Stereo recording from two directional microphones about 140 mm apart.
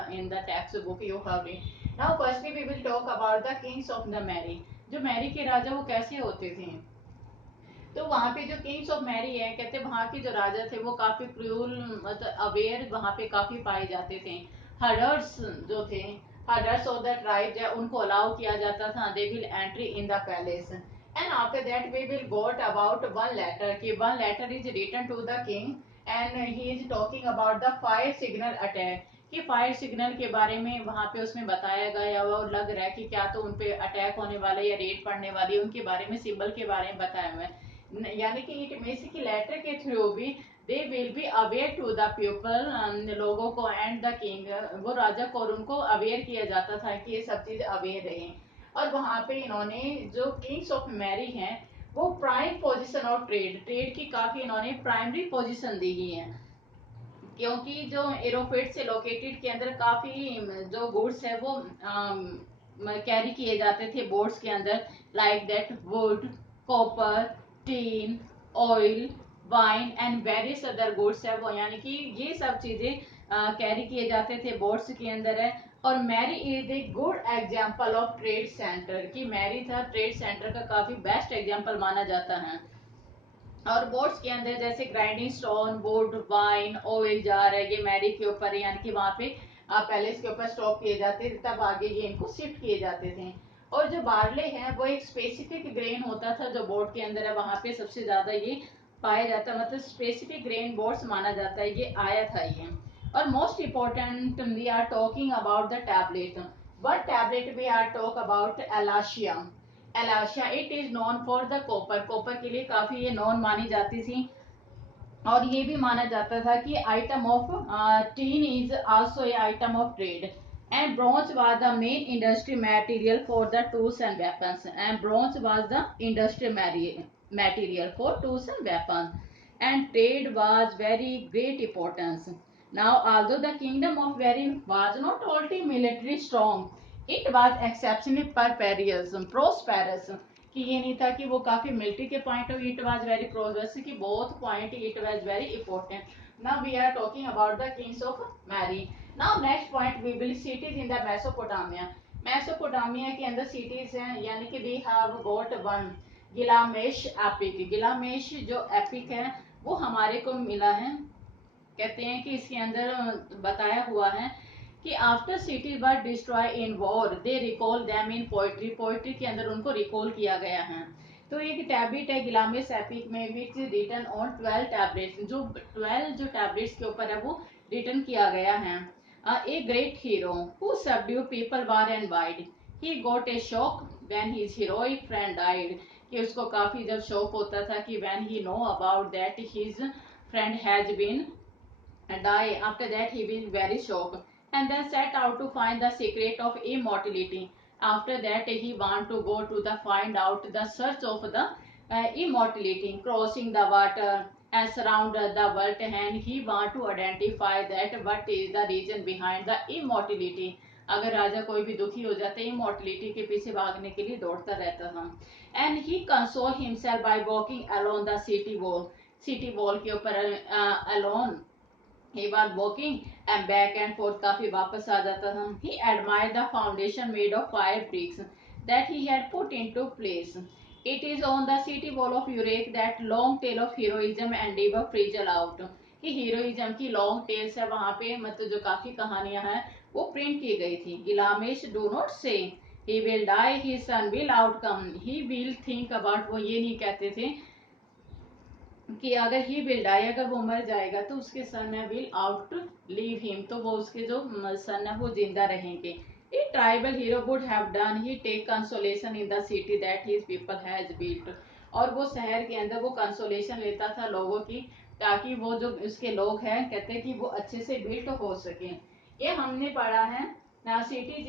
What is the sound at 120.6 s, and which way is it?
A woman's voice, 85° right.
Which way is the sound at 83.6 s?
35° left (ahead or behind).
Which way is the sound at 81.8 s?
40° left (ahead or behind).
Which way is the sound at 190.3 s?
40° left (ahead or behind).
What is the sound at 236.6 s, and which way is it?
A woman's voice, 35° left (ahead or behind).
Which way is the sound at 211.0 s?
40° left (ahead or behind).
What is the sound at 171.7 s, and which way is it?
A woman's voice, 45° left (ahead or behind).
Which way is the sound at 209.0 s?
35° left (ahead or behind).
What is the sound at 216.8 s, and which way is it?
A woman's voice, 40° left (ahead or behind).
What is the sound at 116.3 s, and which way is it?
A woman's voice, 10° right (ahead or behind).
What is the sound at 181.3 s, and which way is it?
A woman's voice, 40° left (ahead or behind).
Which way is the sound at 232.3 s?
40° left (ahead or behind).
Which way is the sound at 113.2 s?
40° left (ahead or behind).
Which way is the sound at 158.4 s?
35° left (ahead or behind).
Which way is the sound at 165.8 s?
30° left (ahead or behind).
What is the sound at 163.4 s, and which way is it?
A woman's voice, 45° left (ahead or behind).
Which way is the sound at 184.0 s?
40° left (ahead or behind).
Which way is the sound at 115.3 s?
5° left (ahead or behind).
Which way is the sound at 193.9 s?
35° left (ahead or behind).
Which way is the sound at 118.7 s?
35° right (ahead or behind).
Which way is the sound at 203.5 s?
35° left (ahead or behind).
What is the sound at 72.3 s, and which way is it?
A woman's voice, 35° left (ahead or behind).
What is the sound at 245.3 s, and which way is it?
A woman's voice, 50° left (ahead or behind).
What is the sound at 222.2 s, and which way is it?
A woman's voice, 35° left (ahead or behind).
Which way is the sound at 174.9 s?
35° left (ahead or behind).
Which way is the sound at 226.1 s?
40° left (ahead or behind).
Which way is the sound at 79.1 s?
35° left (ahead or behind).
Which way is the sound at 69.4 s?
35° left (ahead or behind).